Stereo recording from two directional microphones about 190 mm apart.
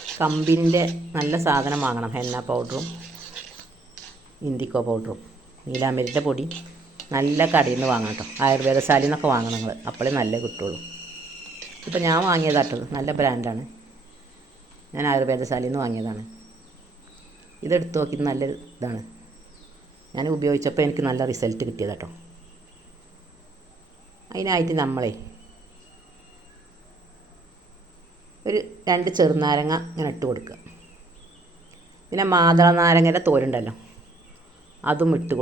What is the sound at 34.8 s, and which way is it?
Speech, 10° right (ahead or behind).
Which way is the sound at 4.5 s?
5° right (ahead or behind).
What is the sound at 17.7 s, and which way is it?
Speech, 15° right (ahead or behind).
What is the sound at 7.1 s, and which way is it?
Speech, 15° right (ahead or behind).